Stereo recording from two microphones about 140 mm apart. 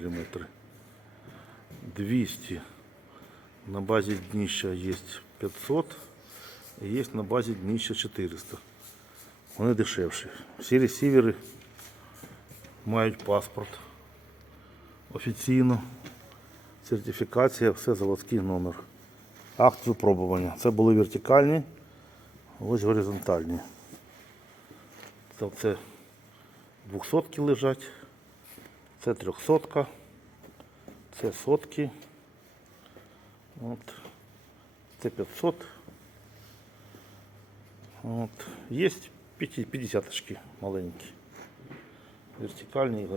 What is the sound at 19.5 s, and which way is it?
Speech, 35° left (ahead or behind).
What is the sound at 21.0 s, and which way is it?
Speech, 25° left (ahead or behind).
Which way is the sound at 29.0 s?
5° right (ahead or behind).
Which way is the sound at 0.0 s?
5° right (ahead or behind).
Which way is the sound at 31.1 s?
10° right (ahead or behind).